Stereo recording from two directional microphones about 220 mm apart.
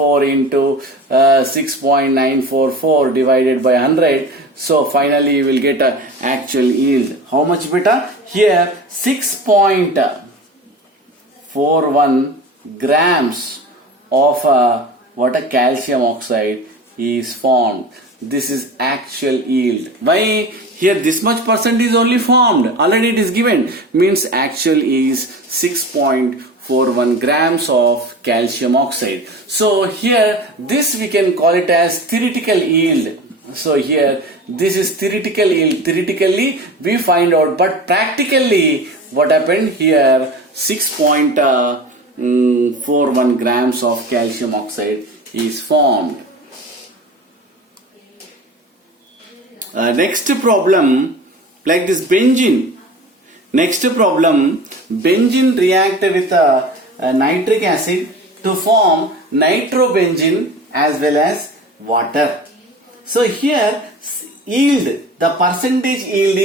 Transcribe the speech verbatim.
four into uh, six point nine four four divided by one hundred. So finally you will get a actual yield. How much beta? Here six point four one grams of uh, what a calcium oxide is formed. This is actual yield. Why? Here this much percent is only formed. Already it is given. Means actual is six point four one grams of calcium oxide. So here this we can call it as theoretical yield. So here this is theoretical yield. Theoretically we find out, but practically what happened here, six point four one grams of calcium oxide is formed. Uh, next problem, like this benzene. Next problem, benzene react with a, a nitric acid to form nitrobenzene as well as water. So here yield, the percentage yield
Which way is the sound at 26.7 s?
50° right (ahead or behind).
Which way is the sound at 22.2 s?
50° right (ahead or behind).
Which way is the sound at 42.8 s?
40° right (ahead or behind).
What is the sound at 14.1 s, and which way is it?
Speech, 40° right (ahead or behind).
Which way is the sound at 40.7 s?
35° right (ahead or behind).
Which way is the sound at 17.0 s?
40° right (ahead or behind).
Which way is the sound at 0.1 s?
45° right (ahead or behind).